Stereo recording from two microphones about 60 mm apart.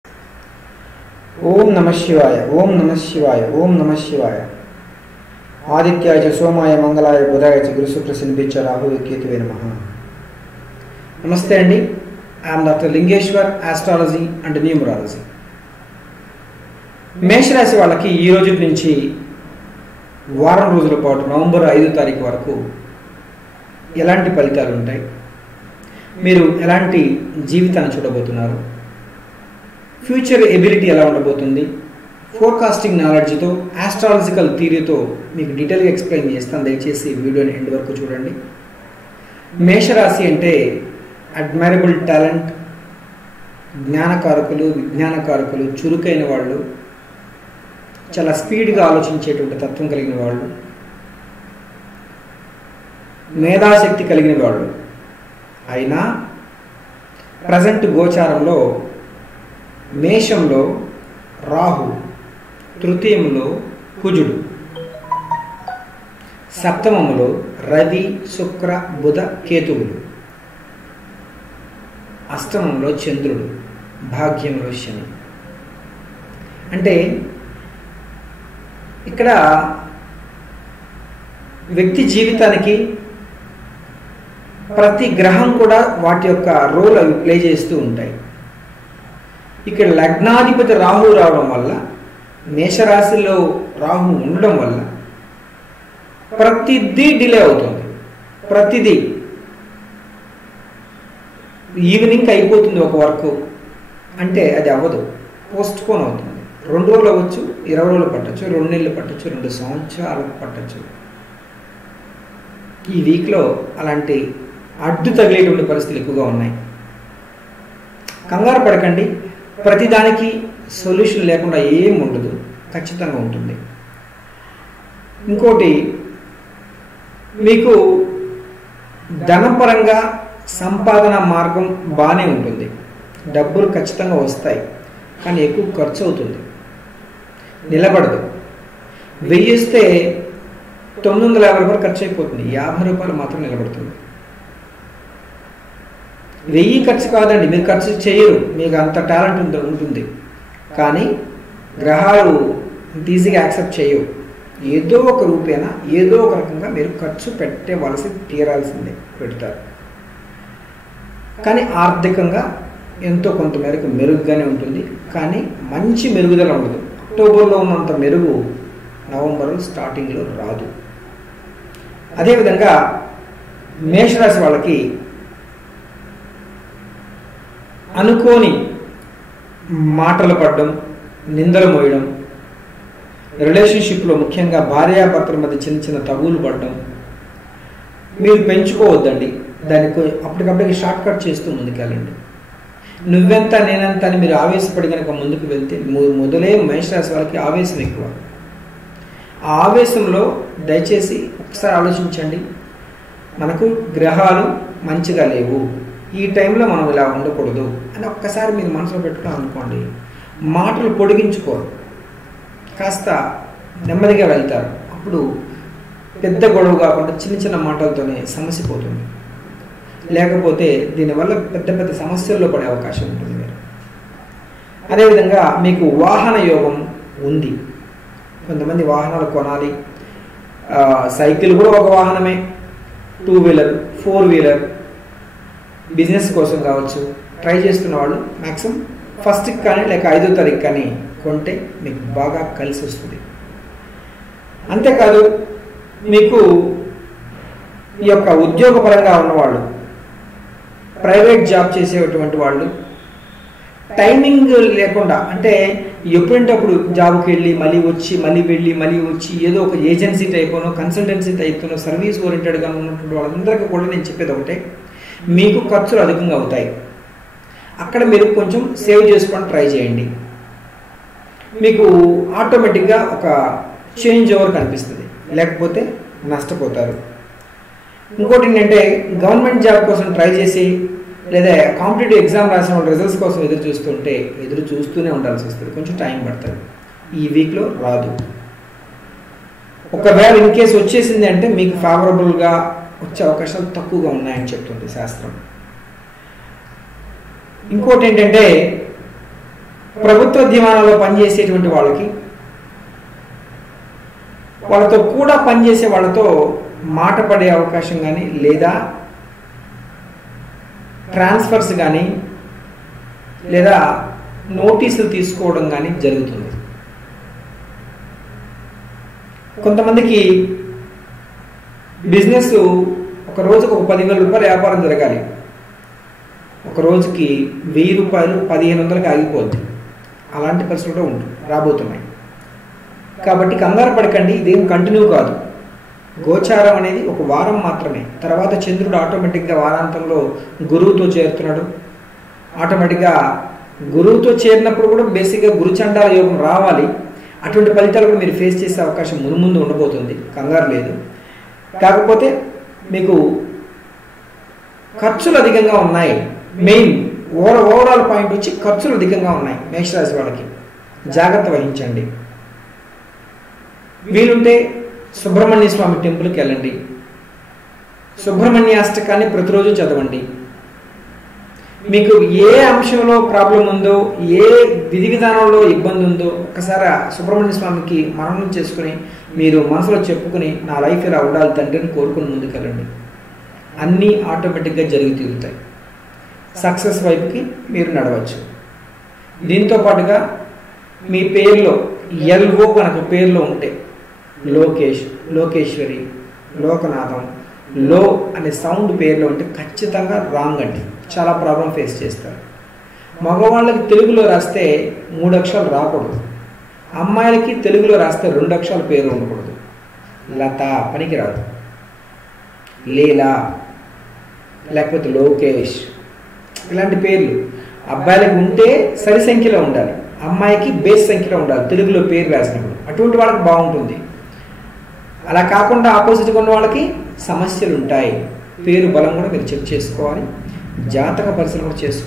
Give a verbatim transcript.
ओम नमः शिवाय ओम नमः शिवाय ओम नमः शिवाय। आदित्याय च सोमाय मंगलाय बुधाय च गुरु शुक्र शनि च राहु केतुवे नमः। नमस्ते अंडी, I am Doctor Lingeshwar, Astrology and Numerology. మేషరాశి వాళ్ళకి ఈ రోజు నుంచి వారం రోజుల పాటు నవంబర్ ఐదో తారీఖు వరకు ఎలాంటి ఫలితాలు ఉంటాయి, మీరు ఎలాంటి జీవితాన్ని చూడబోతున్నారు, ఫ్యూచర్ ఎబిలిటీ ఎలా ఉండబోతుంది, ఫోర్కాస్టింగ్ నాలెడ్జ్తో ఆస్ట్రాలజికల్ థియరీతో మీకు డీటెయిల్గా ఎక్స్ప్లెయిన్ చేస్తాను. దయచేసి వీడియోని ఎండ్ వరకు చూడండి. మేషరాశి అంటే అడ్మైరబుల్ టాలెంట్, జ్ఞానకారకులు, విజ్ఞానకారకులు, చురుకైన వాళ్ళు, చాలా స్పీడ్గా ఆలోచించేటువంటి తత్వం కలిగిన వాళ్ళు, మేధాశక్తి కలిగిన వాళ్ళు. అయినా ప్రజెంట్ గోచారంలో మేషంలో రాహు, తృతీయంలో కుజుడు, సప్తమములో రవి, శుక్ర, బుధ, కేతువులు, అష్టమంలో చంద్రుడు, భాగ్యంలో శని. అంటే ఇక్కడ వ్యక్తి జీవితానికి ప్రతి గ్రహం కూడా వాటి యొక్క రోల్ అవి ప్లే చేస్తూ ఉంటాయి. ఇక్కడ లగ్నాధిపతి రాహు రావడం వల్ల, మేషరాశిలో రాహు ఉండడం వల్ల ప్రతిదీ డిలే అవుతుంది. ప్రతిదీ ఈవినింగ్ అయిపోతుంది ఒక వర్క్ అంటే అది అవ్వదు, పోస్ట్ పోన్ అవుతుంది. రెండు రోజులు అవ్వచ్చు, ఇరవై రోజులు పట్టచ్చు, రెండు నెలలు పట్టచ్చు, రెండు సంవత్సరాలు పట్టచ్చు. ఈ వీక్లో అలాంటి అడ్డు తగిలేటువంటి పరిస్థితులు ఎక్కువగా ఉన్నాయి. కంగారు పడకండి, ప్రతిదానికి సొల్యూషన్ లేకుండా ఏం ఉండదు, ఖచ్చితంగా ఉంటుంది. ఇంకోటి, మీకు ధనపరంగా సంపాదన మార్గం బాగానే ఉంటుంది, డబ్బులు ఖచ్చితంగా వస్తాయి, కానీ ఎక్కువ ఖర్చు అవుతుంది, నిలబడదు. వెయ్యి వస్తే తొమ్మిది వందల యాభై రూపాయలు ఖర్చు అయిపోతుంది, యాభై రూపాయలు మాత్రం నిలబడుతుంది. వెయ్యి ఖర్చు కాదండి, మీరు ఖర్చు చేయరు, మీకు అంత టాలెంట్ ఉంటుంది, కానీ గ్రహాలు ఈజీగా యాక్సెప్ట్ చేయవు. ఏదో ఒక రూపేనా ఏదో ఒక రకంగా మీరు ఖర్చు పెట్టవలసి తీరాల్సిందే, పెడతారు. కానీ ఆర్థికంగా ఎంతో కొంత మేరకు మెరుగ్గానే ఉంటుంది, కానీ మంచి మెరుగుదల ఉండదు. అక్టోబర్లో ఉన్నంత మెరుగు నవంబర్ స్టార్టింగ్లో రాదు. అదేవిధంగా మేషరాశి వాళ్ళకి అనుకోని మాటలు పడడం, నిందలు మోయడం, రిలేషన్షిప్లో ముఖ్యంగా భార్యాభర్తల మధ్య చిన్న చిన్న తగులు పడడం మీరు పెంచుకోవద్దండి. దానికి అప్పటికప్పటికి షార్ట్ కట్ చేస్తూ ముందుకెళ్ళండి. నువ్వెంత నేనెంత అని మీరు ఆవేశపడి కనుక ముందుకు వెళ్తే, మొదలే మేషరాశి వాళ్ళకి ఆవేశం ఎక్కువ. ఆ ఆవేశంలో దయచేసి ఒకసారి ఆలోచించండి, మనకు గ్రహాలు మంచిగా లేవు, ఈ టైంలో మనం ఇలా ఉండకూడదు అని ఒక్కసారి మీరు మనసులో పెట్టుకుని అనుకోండి. మాటలు పొడిగించుకోరు, కాస్త నెమ్మదిగా వెళ్తారు. అప్పుడు పెద్ద గొడవ కాకుండా చిన్న చిన్న మాటలతోనే సమస్య పోతుంది. లేకపోతే దీనివల్ల పెద్ద పెద్ద సమస్యల్లో పడే అవకాశం ఉంటుంది. అదేవిధంగా మీకు వాహన యోగం ఉంది. కొంతమంది వాహనాలు కొనాలి. సైకిల్ కూడా ఒక వాహనమే, two wheeler, four wheeler, business కోసం కావచ్చు. ట్రై చేస్తున్న వాళ్ళు మ్యాక్సిమం ఫస్ట్కి కానీ లేక ఐదో తారీఖు కానీ కొంటే మీకు బాగా కలిసి వస్తుంది. అంతేకాదు మీకు ఈ యొక్క ఉద్యోగపరంగా ఉన్నవాళ్ళు, ప్రైవేట్ జాబ్ చేసేటువంటి వాళ్ళు, టైమింగ్ లేకుండా అంటే ఎప్పుడంటే అప్పుడు జాబ్కి వెళ్ళి మళ్ళీ వచ్చి మళ్ళీ వెళ్ళి మళ్ళీ వచ్చి ఏదో ఒక ఏజెన్సీ టైప్నో కన్సల్టెన్సీ టైప్నో సర్వీస్ ఓరియంటెడ్గా ఉన్నటువంటి వాళ్ళందరికీ కూడా నేను చెప్పేది ఒకటే, మీకు ఖర్చులు అధికంగా అవుతాయి. అక్కడ మీరు కొంచెం సేవ్ చేసుకొని ట్రై చేయండి. మీకు ఆటోమేటిక్గా ఒక చేంజ్ ఓవర్ కనిపిస్తుంది, లేకపోతే నష్టపోతారు. ఇంకోటి ఏంటంటే గవర్నమెంట్ జాబ్ కోసం ట్రై చేసి లేదా కాంపిటేటివ్ ఎగ్జామ్ రాసిన వాళ్ళు రిజల్ట్స్ కోసం ఎదురు చూస్తుంటే ఎదురు చూస్తూనే ఉండాల్సి వస్తుంది, కొంచెం టైం పడుతుంది. ఈ వీక్లో రాదు. ఒకవేళ ఇన్ కేసు వచ్చేసింది అంటే మీకు ఫేవరబుల్గా వచ్చే అవకాశాలు తక్కువగా ఉన్నాయని చెప్తుంది శాస్త్రం. ఇంకోటి ఏంటంటే ప్రభుత్వ ఉద్యమాలలో పనిచేసేటువంటి వాళ్ళకి, వాళ్ళతో కూడా పనిచేసే వాళ్ళతో మాట పడే అవకాశం కానీ లేదా ట్రాన్స్ఫర్స్ కానీ లేదా నోటీసులు తీసుకోవడం కానీ జరుగుతుంది. కొంతమందికి బిజినెస్ ఒక రోజుకు ఒక పదివేల రూపాయలు వ్యాపారం జరగాలి, ఒక రోజుకి వెయ్యి రూపాయలు పదిహేను వందలకి ఆగిపోద్ది. అలాంటి పరిస్థితులు కూడా ఉంటుంది, రాబోతున్నాయి. కాబట్టి కంగారు పడకండి, ఇదేం కంటిన్యూ కాదు. గోచారం అనేది ఒక వారం మాత్రమే. తర్వాత చంద్రుడు ఆటోమేటిక్గా వారాంతంలో గురువుతో చేరుతున్నాడు. ఆటోమేటిక్గా గురువుతో చేరినప్పుడు కూడా బేసిక్గా గురుచండాల యోగం రావాలి. అటువంటి ఫలితాలు కూడా మీరు ఫేస్ చేసే అవకాశం మున్ముందు ఉండబోతుంది, కంగారు లేదు. కాకపోతే మీకు ఖర్చులు అధికంగా ఉన్నాయి. మెయిన్ ఓవర్ ఓవరాల్ పాయింట్ వచ్చి ఖర్చులు అధికంగా ఉన్నాయి. మేషరాశి వాళ్ళకి జాగ్రత్త వహించండి. వీలుంటే సుబ్రహ్మణ్య స్వామి టెంపుల్కి వెళ్ళండి. సుబ్రహ్మణ్యాష్టకాన్ని ప్రతిరోజు చదవండి. మీకు ఏ అంశంలో ప్రాబ్లం ఉందో, ఏ విధి విధానంలో ఇబ్బంది ఉందో ఒక్కసారి సుబ్రహ్మణ్య స్వామికి మననం చేసుకుని మీరు మనసులో చెప్పుకుని నా లైఫ్ ఇలా ఉండాలి తండ్రిని కోరుకుని ముందుకెళ్ళండి. అన్నీ ఆటోమేటిక్గా జరిగి తీరుతాయి. సక్సెస్ వైపుకి మీరు నడవచ్చు. దీంతో పాటుగా మీ పేరులో ఎల్ఓ కనుక పేరులో ఉంటే లోకేష్, లోకేశ్వరి, లోకనాథం, లో అనే సౌండ్ పేరులో ఉంటే ఖచ్చితంగా రాంగ్ అండి, చాలా ప్రాబ్లం ఫేస్ చేస్తారు. మగవాళ్ళకి తెలుగులో రాస్తే మూడు అక్షరాలు రాకూడదు, అమ్మాయిలకి తెలుగులో రాస్తే రెండు అక్షరాల పేరు ఉండకూడదు. లత పనికిరాదు, లీలా లేకపోతే లోకేష్ ఇలాంటి పేర్లు అబ్బాయిలకు ఉంటే సరి సంఖ్యలో ఉండాలి, అమ్మాయికి బేస్ సంఖ్యలో ఉండాలి తెలుగులో పేరు రాసినప్పుడు. అటువంటి వాళ్ళకి బాగుంటుంది. అలా కాకుండా ఆపోజిట్గా ఉన్న వాళ్ళకి సమస్యలు ఉంటాయి. పేరు బలం కూడా మీరు చెక్ చేసుకోవాలి, జాతక పరిశీలన కూడా చేసుకోవాలి.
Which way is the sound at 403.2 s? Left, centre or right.
Centre.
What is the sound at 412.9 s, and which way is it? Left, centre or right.
A man's voice, centre.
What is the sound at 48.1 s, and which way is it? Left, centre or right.
A man's voice, centre.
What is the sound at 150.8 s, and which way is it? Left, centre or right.
A man's voice, centre.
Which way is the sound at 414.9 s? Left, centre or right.
Centre.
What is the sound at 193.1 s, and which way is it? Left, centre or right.
A man's voice, centre.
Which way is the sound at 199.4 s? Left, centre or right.
Centre.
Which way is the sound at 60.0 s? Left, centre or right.
Centre.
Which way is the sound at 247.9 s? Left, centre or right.
Centre.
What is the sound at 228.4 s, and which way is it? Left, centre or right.
A man's voice, centre.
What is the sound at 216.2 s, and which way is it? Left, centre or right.
Speech, centre.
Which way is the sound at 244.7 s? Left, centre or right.
Centre.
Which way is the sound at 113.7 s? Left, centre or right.
Centre.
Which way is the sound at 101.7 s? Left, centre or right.
Centre.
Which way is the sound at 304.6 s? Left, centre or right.
Centre.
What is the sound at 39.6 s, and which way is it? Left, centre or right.
A man's voice, centre.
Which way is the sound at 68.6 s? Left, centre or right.
Centre.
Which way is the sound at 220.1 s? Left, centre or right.
Centre.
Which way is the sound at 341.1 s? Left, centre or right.
Centre.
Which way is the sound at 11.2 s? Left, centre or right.
Centre.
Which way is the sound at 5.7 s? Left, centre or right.
Centre.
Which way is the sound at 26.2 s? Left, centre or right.
Centre.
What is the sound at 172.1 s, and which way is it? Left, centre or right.
A man's voice, centre.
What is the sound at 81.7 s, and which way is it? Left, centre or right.
A man's voice, centre.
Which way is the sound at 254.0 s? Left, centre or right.
Centre.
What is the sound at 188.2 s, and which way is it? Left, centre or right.
A man's voice, centre.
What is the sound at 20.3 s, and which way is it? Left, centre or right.
A man's voice, centre.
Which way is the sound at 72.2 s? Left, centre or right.
Centre.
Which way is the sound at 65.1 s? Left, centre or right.
Centre.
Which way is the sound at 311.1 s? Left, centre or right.
Centre.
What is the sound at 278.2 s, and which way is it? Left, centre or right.
A woman's voice, centre.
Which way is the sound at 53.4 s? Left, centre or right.
Centre.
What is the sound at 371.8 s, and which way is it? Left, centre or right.
A man's voice, centre.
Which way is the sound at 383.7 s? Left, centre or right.
Centre.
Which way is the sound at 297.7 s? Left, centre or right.
Centre.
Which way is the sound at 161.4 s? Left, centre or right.
Centre.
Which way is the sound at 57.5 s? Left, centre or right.
Centre.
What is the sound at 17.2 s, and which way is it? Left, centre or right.
A man's voice, centre.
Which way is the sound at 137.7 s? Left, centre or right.
Centre.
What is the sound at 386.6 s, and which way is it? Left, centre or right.
A man's voice, centre.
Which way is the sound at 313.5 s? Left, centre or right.
Centre.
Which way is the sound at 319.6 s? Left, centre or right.
Centre.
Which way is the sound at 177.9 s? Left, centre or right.
Centre.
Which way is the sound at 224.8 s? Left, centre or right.
Centre.